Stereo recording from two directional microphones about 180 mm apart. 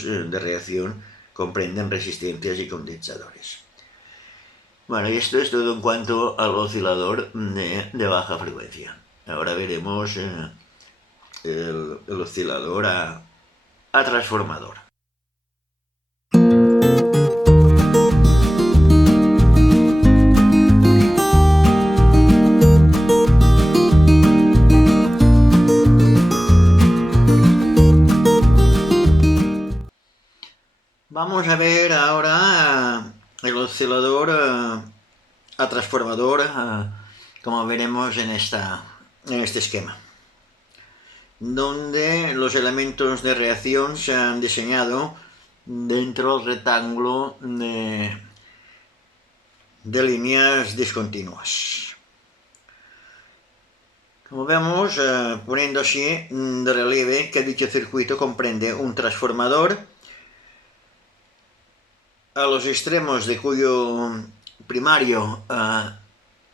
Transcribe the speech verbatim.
de reacción comprenden resistencias y condensadores. Bueno, y esto es todo en cuanto al oscilador de, de baja frecuencia. Ahora veremos eh, el, el oscilador a, a transformador. Vamos a ver ahora el oscilador a transformador, como veremos en, esta, en este esquema, donde los elementos de reacción se han diseñado dentro del rectángulo de, de líneas discontinuas. Como vemos, poniendo así de relieve que dicho circuito comprende un transformador, a los extremos de cuyo primario uh,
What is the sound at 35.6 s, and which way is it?
Speech, 20° left (ahead or behind).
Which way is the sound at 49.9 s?
20° left (ahead or behind).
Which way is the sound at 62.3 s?
20° left (ahead or behind).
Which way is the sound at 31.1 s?
20° left (ahead or behind).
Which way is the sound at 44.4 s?
20° left (ahead or behind).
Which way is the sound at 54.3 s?
20° left (ahead or behind).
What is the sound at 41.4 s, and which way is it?
Speech, 20° left (ahead or behind).